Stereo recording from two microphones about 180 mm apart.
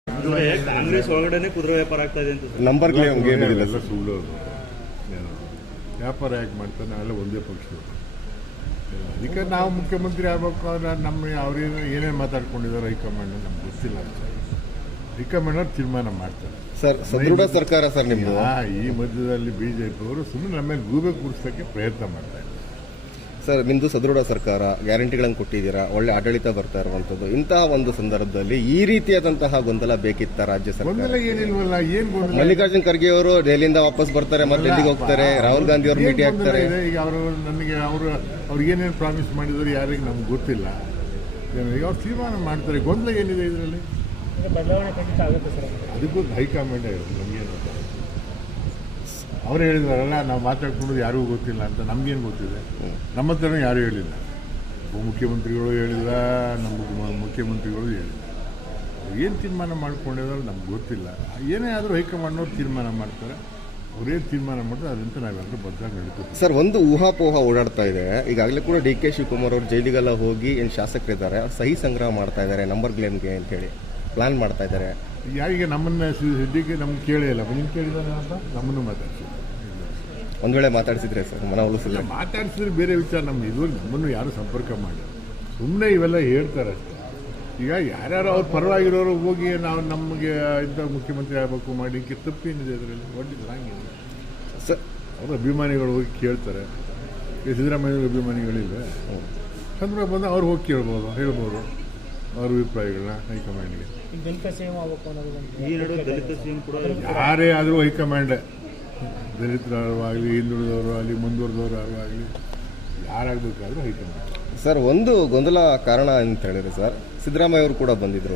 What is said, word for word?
ಕಾಂಗ್ರೆಸ್ ಒಳಗಡೆ ಕುದುರೆ ವ್ಯಾಪಾರ ಆಗ್ತಾ ಇದೆ ಅಂತ ನಂಬರ್ ಎಲ್ಲ ಸುಳ್ಳು. ವ್ಯಾಪಾರ ಯಾಕೆ ಮಾಡ್ತಾನೆ? ಎಲ್ಲ ಒಂದೇ ಪಕ್ಷ. ಅದಕ್ಕೆ ನಾವು ಮುಖ್ಯಮಂತ್ರಿ ಆಗಬೇಕು ಅಂದ್ರೆ ನಮ್ಮ ಅವ್ರೇನು ಏನೇನು ಮಾತಾಡ್ಕೊಂಡಿದ್ದಾರೆ ಹೈಕಮಾಂಡ್ ನಮ್ಗೆ ಗೊತ್ತಿಲ್ಲ. ಹೈಕಮಾಂಡ್ ಅವ್ರು ತೀರ್ಮಾನ ಮಾಡ್ತಾರೆ ಸರ್. ಸದೃಢ ಸರ್ಕಾರ ಸರ್ ನಿಮ್ಮದು. ಈ ಮಧ್ಯದಲ್ಲಿ ಬಿಜೆಪಿ ಅವರು ಸುಮ್ಮನೆ ನಮ್ಮ ಮೇಲೆ ಗೂಬೆ ಕೂರಿಸೋಕ್ಕೆ ಪ್ರಯತ್ನ ಮಾಡ್ತಾ ಇದ್ದಾರೆ ಸರ್. ನಿಮ್ಮದು ಸದೃಢ ಸರ್ಕಾರ, ಗ್ಯಾರಂಟಿಗಳನ್ನು ಕೊಟ್ಟಿದ್ದೀರಾ, ಒಳ್ಳೆ ಆಡಳಿತ ಬರ್ತಾ ಇರುವಂಥದ್ದು. ಇಂತಹ ಒಂದು ಸಂದರ್ಭದಲ್ಲಿ ಈ ರೀತಿಯಾದಂತಹ ಗೊಂದಲ ಬೇಕಿತ್ತ ರಾಜ್ಯ ಸರ್ಕಾರ? ಗೊಂದಲ ಏನಿಲ್ವಲ್ಲ. ಏನ್ ಗೊಂದಲ? ಮಲ್ಲಿಕಾರ್ಜುನ್ ಖರ್ಗೆ ಅವರು ದೆಹಲಿಯಿಂದ ವಾಪಸ್ ಬರ್ತಾರೆ, ಮತ್ತೆ ಡೆಲ್ಲಿಗೆ ಹೋಗ್ತಾರೆ, ರಾಹುಲ್ ಗಾಂಧಿ ಅವರು ಭೇಟಿ ಆಗ್ತಾರೆ. ಈಗ ಅವರು ನನಗೆ ಅವರು ಅವ್ರಿಗೆ ಏನೇನು ಪ್ರಾಮಿಸ್ ಮಾಡಿದ್ರು ಯಾರಿಗೆ ನಮ್ಗೆ ಗೊತ್ತಿಲ್ಲ. ಈಗ ಅವ್ರು ತೀರ್ಮಾನ ಮಾಡ್ತಾರೆ. ಗೊಂದಲ ಏನಿದೆ ಇದರಲ್ಲಿ? ಬದಲಾವಣೆ ಖಂಡಿತ ಆಗುತ್ತೆ ಸರ್. ಅದಕ್ಕೂ ಹೈಕಮಾಂಡ್ ನಮಗೇನು ಅವ್ರು ಹೇಳಿದಾರಲ್ಲ, ನಾವು ಮಾತಾಡ್ಕೊಂಡು ಯಾರಿಗೂ ಗೊತ್ತಿಲ್ಲ ಅಂತ. ನಮ್ಗೇನು ಗೊತ್ತಿದೆ? ನಮ್ಮ ಹತ್ರನೂ ಯಾರೂ ಹೇಳಿಲ್ಲ. ಉಪಮುಖ್ಯಮಂತ್ರಿಗಳು ಹೇಳಿಲ್ಲ, ನಮ್ಮ ಮುಖ್ಯಮಂತ್ರಿಗಳು ಹೇಳಿಲ್ಲ. ಏನು ತೀರ್ಮಾನ ಮಾಡ್ಕೊಂಡಿದ್ದಾರೆ ನಮ್ಗೆ ಗೊತ್ತಿಲ್ಲ. ಏನೇ ಆದರೂ ಹೈಕಮಾಂಡ್ನವ್ರು ತೀರ್ಮಾನ ಮಾಡ್ತಾರೆ. ಅವ್ರೇನು ತೀರ್ಮಾನ ಮಾಡ್ತಾರೆ ಅದಂತ ನಾವೆಲ್ಲರೂ ಬದ್ಧಾಗಿ ನಡೀತೀವಿ ಸರ್. ಒಂದು ಊಹಾಪೋಹ ಓಡಾಡ್ತಾ ಇದೆ. ಈಗಾಗಲೇ ಕೂಡ ಡಿ ಕೆ ಶಿವಕುಮಾರ್ ಅವರು ಜೈಲಿಗೆಲ್ಲ ಹೋಗಿ ಏನು ಶಾಸಕರಿದ್ದಾರೆ ಅವ್ರು ಸಹಿ ಸಂಗ್ರಹ ಮಾಡ್ತಾ ಇದ್ದಾರೆ ನಂಬರ್ ಕ್ಲೇಮ್ಗೆ ಅಂತೇಳಿ ಪ್ಲಾನ್ ಮಾಡ್ತಾ ಇದ್ದಾರೆ. ಯಾರಿಗೆ ನಮ್ಮನ್ನು ಸದ್ಯಕ್ಕೆ ನಮ್ಗೆ ಕೇಳೇ ಇಲ್ಲ. ನೀವು ಕೇಳಿದಾರೆ ಅಂತ ನಮ್ಮನ್ನು ಮಾತಾಡ್ಸಿದ್ರು. ಒಂದು ವೇಳೆ ಮಾತಾಡ್ಸಿದ್ರೆ ಸರ್ ಮನವೊಲಿಸಿಲ್ಲ? ಮಾತಾಡ್ಸಿದ್ರೆ ಬೇರೆ ವಿಚಾರ. ನಮ್ಗೆ ಇದುವರೆಗೆ ನಮ್ಮನ್ನು ಯಾರು ಸಂಪರ್ಕ ಮಾಡಿ ಸುಮ್ಮನೆ ಇವೆಲ್ಲ ಹೇಳ್ತಾರೆ ಅಷ್ಟೇ. ಈಗ ಯಾರ್ಯಾರು ಅವ್ರ ಪರವಾಗಿರೋರು ಹೋಗಿ ನಾವು ನಮಗೆ ಇಂಥ ಮುಖ್ಯಮಂತ್ರಿ ಆಗಬೇಕು ಮಾಡಲಿಕ್ಕೆ ತಪ್ಪೇನಿದೆ ಅದರಲ್ಲಿ? ಒಟ್ಟಿಗೆ ಹಂಗೇನಿದೆ ಸರ್. ಅವ್ರ ಅಭಿಮಾನಿಗಳು ಹೋಗಿ ಕೇಳ್ತಾರೆ. ಸಿದ್ದರಾಮಯ್ಯ ಅಭಿಮಾನಿಗಳಿಲ್ವೇ? ಸಂದರ್ಭ ಬಂದು ಅವ್ರು ಹೋಗಿ ಕೇಳ್ಬೋದು, ಹೇಳ್ಬೋದು ಅವ್ರ ಅಭಿಪ್ರಾಯಗಳನ್ನ ಹೈಕಮಾಂಡ್ಗೆ. ಯಾರೇ ಆದರೂ ಹೈಕಮಾಂಡ್, ದಲಿತರು ಆಗಲಿ, ಹಿಂದುಳಿದವರು ಆಗಲಿ, ಮುಂದುವರೆದವರು ಆಗಲಿ, ಯಾರಾಗಬೇಕಾದ್ರೂ ಹೈಕಮಾಂಡ್ ಸರ್. ಒಂದು ಗೊಂದಲ ಕಾರಣ ಅಂತ ಹೇಳಿದ್ರೆ ಸರ್, ಸಿದ್ದರಾಮಯ್ಯ ಅವರು ಕೂಡ ಬಂದಿದ್ರು.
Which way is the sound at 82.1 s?
10° left (ahead or behind).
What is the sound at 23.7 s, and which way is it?
Speech, 75° left (ahead or behind).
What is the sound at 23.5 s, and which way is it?
Speech, 65° left (ahead or behind).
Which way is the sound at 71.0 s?
65° left (ahead or behind).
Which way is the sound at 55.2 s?
10° left (ahead or behind).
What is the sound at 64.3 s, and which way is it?
A man's voice, 10° left (ahead or behind).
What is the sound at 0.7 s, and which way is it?
Speech, 55° left (ahead or behind).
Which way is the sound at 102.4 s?
Centre (ahead or behind).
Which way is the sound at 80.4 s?
75° left (ahead or behind).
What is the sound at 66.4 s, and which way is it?
Speech, 75° left (ahead or behind).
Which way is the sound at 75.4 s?
10° left (ahead or behind).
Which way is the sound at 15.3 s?
5° left (ahead or behind).